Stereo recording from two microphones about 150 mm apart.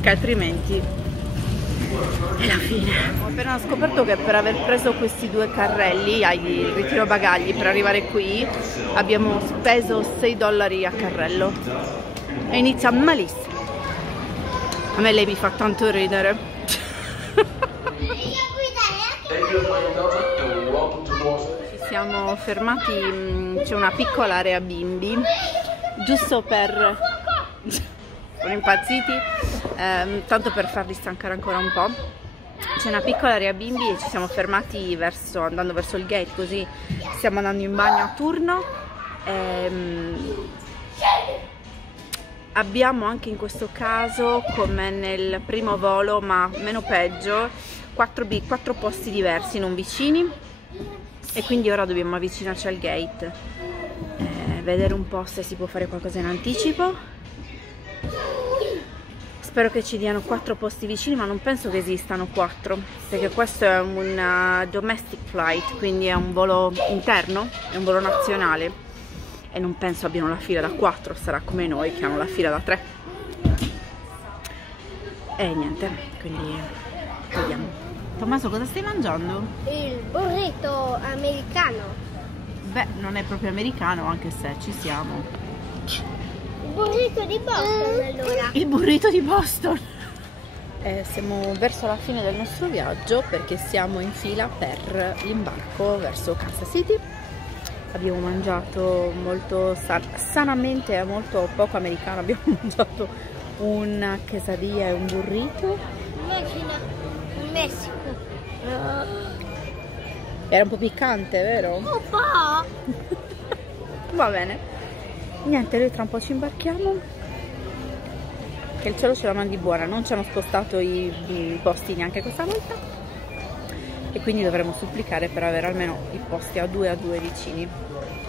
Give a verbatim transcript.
che altrimenti è la fine. Ho appena scoperto che per aver preso questi due carrelli ai ritiro bagagli per arrivare qui abbiamo speso sei dollari a carrello e inizia malissimo. A me lei mi fa tanto ridere. Ci siamo fermati, c'è una piccola area bimbi giusto per... sono impazziti, ehm, tanto per farli stancare ancora un po'. C'è una piccola area bimbi e ci siamo fermati verso, andando verso il gate, così stiamo andando in bagno a turno. Ehm, abbiamo anche in questo caso, come nel primo volo ma meno peggio, quattro, quattro posti diversi non vicini, e quindi ora dobbiamo avvicinarci al gate, eh, vedere un po' se si può fare qualcosa in anticipo. Spero che ci diano quattro posti vicini, ma non penso che esistano quattro, perché questo è un domestic flight, quindi è un volo interno, è un volo nazionale, e non penso abbiano la fila da quattro, sarà come noi che hanno la fila da tre. E niente, quindi vediamo. Tommaso, cosa stai mangiando? Il burrito americano. Beh, non è proprio americano, anche se ci siamo. Il burrito di Boston, allora. Il burrito di Boston. Eh, siamo verso la fine del nostro viaggio perché siamo in fila per l'imbarco verso Kansas City. Abbiamo mangiato molto san sanamente e molto poco americano. Abbiamo mangiato una quesadilla e un burrito. Immagina, in Messico. Era un po' piccante, vero? Un po'. Va bene. Niente, noi tra un po' ci imbarchiamo, che il cielo ce la mandi buona. Non ci hanno spostato i, i posti neanche questa volta e quindi dovremo supplicare per avere almeno i posti a due a due vicini.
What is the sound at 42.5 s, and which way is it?
Speech, 5° left (ahead or behind).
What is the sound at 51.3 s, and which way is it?
A woman's voice, 5° left (ahead or behind).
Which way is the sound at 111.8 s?
15° right (ahead or behind).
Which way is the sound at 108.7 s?
30° right (ahead or behind).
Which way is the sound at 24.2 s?
Centre (ahead or behind).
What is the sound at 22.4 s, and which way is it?
A child's voice, 5° left (ahead or behind).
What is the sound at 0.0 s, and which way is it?
A woman's voice, 5° left (ahead or behind).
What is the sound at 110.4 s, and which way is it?
Speech, 40° left (ahead or behind).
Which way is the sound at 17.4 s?
Centre (ahead or behind).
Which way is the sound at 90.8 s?
20° left (ahead or behind).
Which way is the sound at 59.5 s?
5° left (ahead or behind).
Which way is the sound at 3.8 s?
15° right (ahead or behind).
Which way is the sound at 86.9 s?
5° left (ahead or behind).